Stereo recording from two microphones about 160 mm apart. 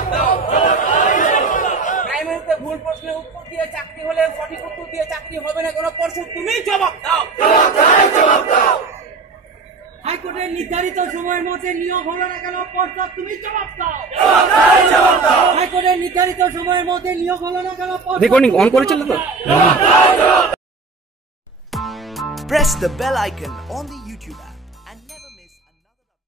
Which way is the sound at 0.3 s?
55° left (ahead or behind).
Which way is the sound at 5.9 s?
Centre (ahead or behind).